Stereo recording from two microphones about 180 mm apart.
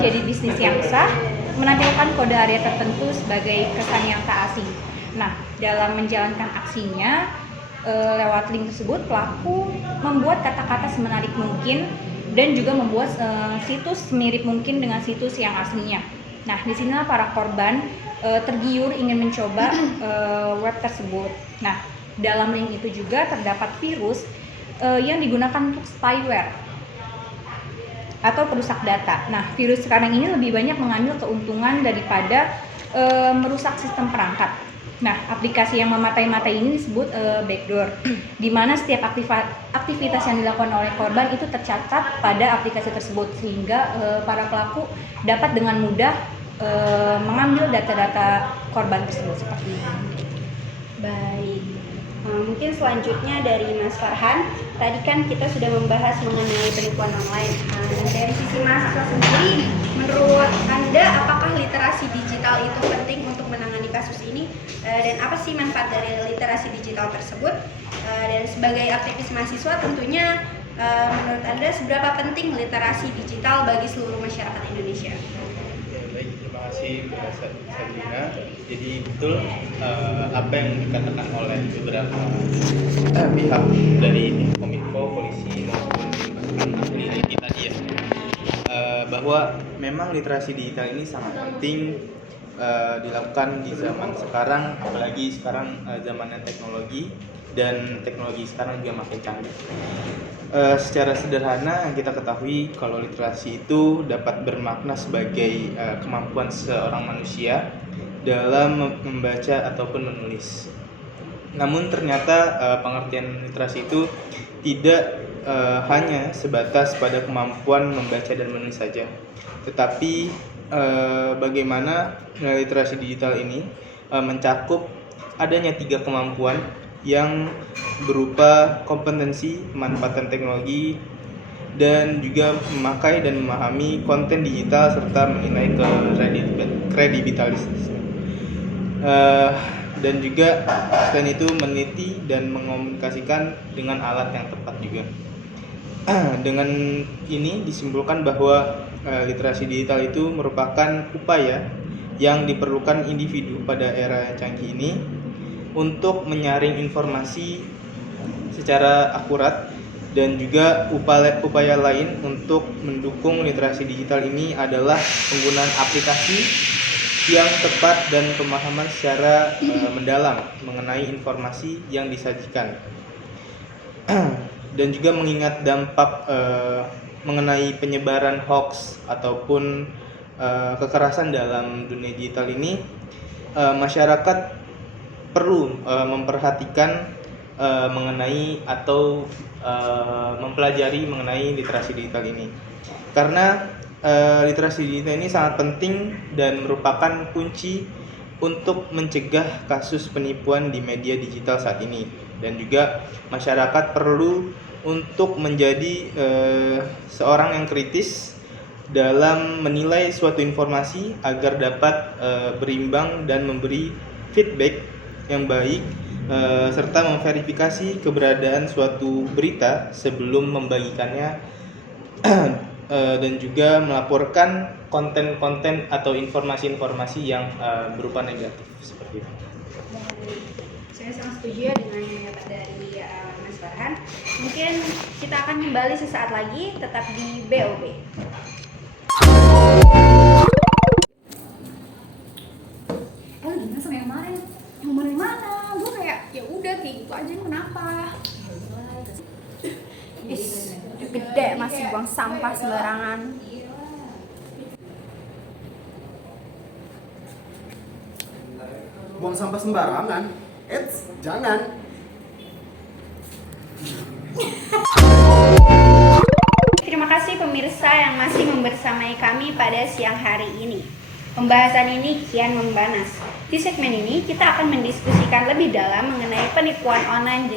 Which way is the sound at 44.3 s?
20° right (ahead or behind).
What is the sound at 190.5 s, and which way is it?
A man's voice, 40° right (ahead or behind).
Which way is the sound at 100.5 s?
40° right (ahead or behind).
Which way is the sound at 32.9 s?
20° right (ahead or behind).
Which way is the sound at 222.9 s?
40° right (ahead or behind).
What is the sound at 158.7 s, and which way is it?
A man's voice, 40° right (ahead or behind).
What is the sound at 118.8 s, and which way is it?
A man's voice, 45° right (ahead or behind).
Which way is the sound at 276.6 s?
40° right (ahead or behind).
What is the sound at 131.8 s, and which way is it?
A man's voice, 40° right (ahead or behind).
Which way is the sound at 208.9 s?
40° right (ahead or behind).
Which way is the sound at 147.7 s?
40° right (ahead or behind).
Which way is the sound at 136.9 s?
40° right (ahead or behind).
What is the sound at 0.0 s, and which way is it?
A woman's voice, 15° right (ahead or behind).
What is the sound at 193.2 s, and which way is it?
A man's voice, 40° right (ahead or behind).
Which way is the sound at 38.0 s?
10° left (ahead or behind).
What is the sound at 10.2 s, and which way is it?
A woman's voice, 15° right (ahead or behind).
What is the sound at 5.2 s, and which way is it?
A woman's voice, 15° right (ahead or behind).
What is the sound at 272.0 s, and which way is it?
A woman's voice, 40° right (ahead or behind).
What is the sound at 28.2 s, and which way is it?
A woman's voice, 20° right (ahead or behind).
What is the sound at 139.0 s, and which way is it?
A man's voice, 40° right (ahead or behind).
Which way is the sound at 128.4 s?
40° right (ahead or behind).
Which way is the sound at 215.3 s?
40° right (ahead or behind).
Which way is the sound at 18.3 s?
15° right (ahead or behind).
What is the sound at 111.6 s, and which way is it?
A man's voice, 40° right (ahead or behind).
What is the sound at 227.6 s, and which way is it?
A man's voice, 40° right (ahead or behind).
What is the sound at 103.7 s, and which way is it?
A man's voice, 40° right (ahead or behind).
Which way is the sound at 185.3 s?
40° right (ahead or behind).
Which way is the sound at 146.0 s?
40° right (ahead or behind).